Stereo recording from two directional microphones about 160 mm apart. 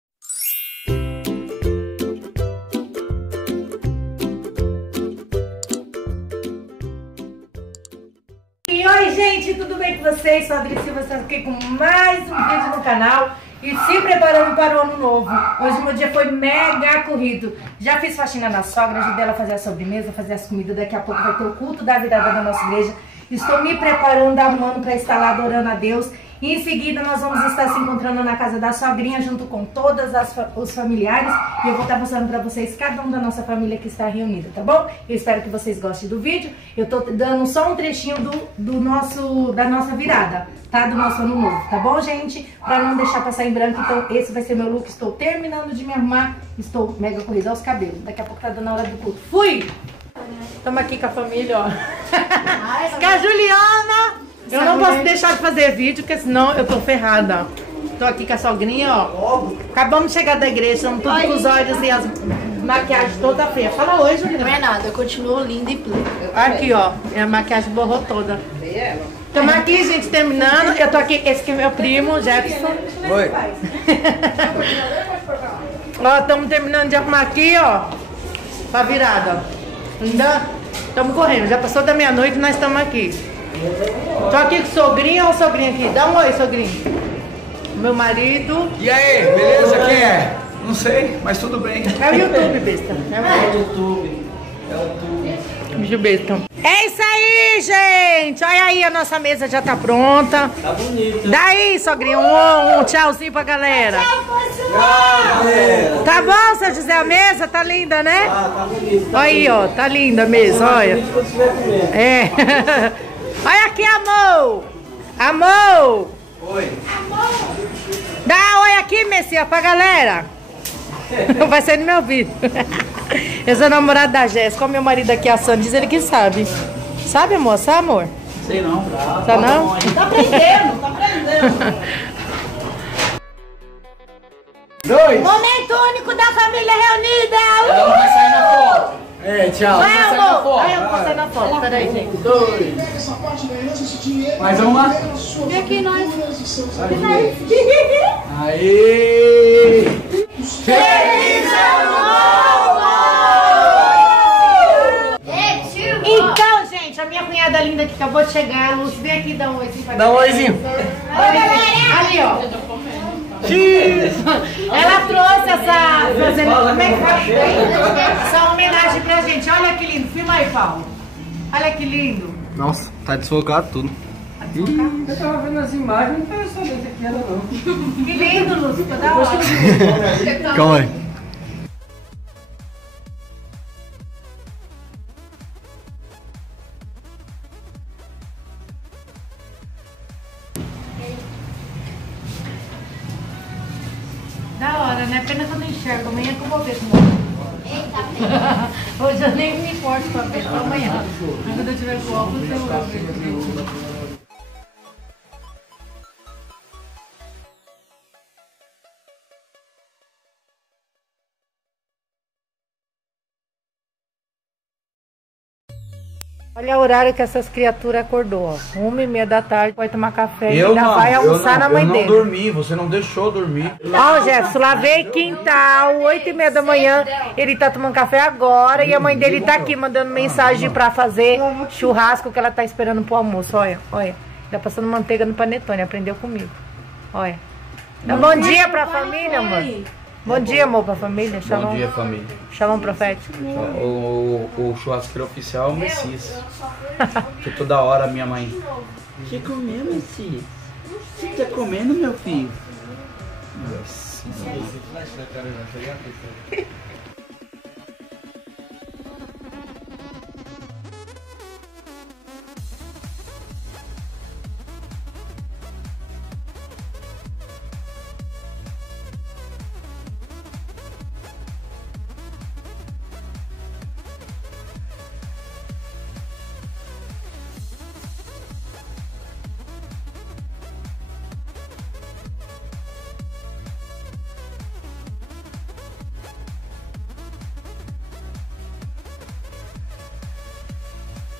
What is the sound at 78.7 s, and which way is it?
A woman's voice, 20° right (ahead or behind).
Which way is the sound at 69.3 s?
25° right (ahead or behind).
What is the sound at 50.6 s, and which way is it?
A woman's voice, 15° right (ahead or behind).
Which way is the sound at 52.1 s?
15° right (ahead or behind).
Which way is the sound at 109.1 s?
Centre (ahead or behind).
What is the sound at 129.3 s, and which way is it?
Speech, centre (ahead or behind).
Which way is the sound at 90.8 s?
20° left (ahead or behind).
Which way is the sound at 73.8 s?
20° right (ahead or behind).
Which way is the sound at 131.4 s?
Centre (ahead or behind).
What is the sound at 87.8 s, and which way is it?
A woman's voice, 25° right (ahead or behind).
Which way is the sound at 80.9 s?
15° right (ahead or behind).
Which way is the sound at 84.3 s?
10° right (ahead or behind).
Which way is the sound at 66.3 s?
5° right (ahead or behind).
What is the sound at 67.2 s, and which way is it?
A woman's voice, 5° right (ahead or behind).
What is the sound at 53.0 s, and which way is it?
A woman's voice, 10° right (ahead or behind).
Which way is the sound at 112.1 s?
5° left (ahead or behind).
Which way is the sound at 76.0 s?
10° right (ahead or behind).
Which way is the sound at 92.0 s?
20° right (ahead or behind).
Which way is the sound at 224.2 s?
10° right (ahead or behind).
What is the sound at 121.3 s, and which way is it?
Speech, centre (ahead or behind).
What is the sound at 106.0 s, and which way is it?
Speech, 15° left (ahead or behind).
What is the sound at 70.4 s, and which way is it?
A woman's voice, 5° right (ahead or behind).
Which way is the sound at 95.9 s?
5° right (ahead or behind).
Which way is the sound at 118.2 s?
5° left (ahead or behind).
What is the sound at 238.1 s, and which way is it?
A woman's voice, 10° right (ahead or behind).